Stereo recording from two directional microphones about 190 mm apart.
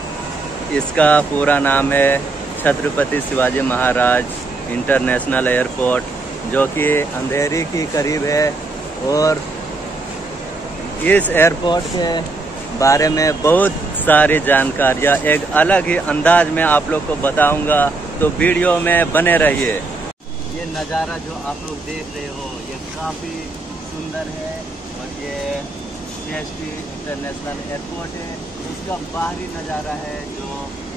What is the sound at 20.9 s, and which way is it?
Speech, centre (ahead or behind).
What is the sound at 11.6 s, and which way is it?
Speech, 20° left (ahead or behind).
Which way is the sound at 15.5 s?
10° left (ahead or behind).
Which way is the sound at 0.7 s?
5° left (ahead or behind).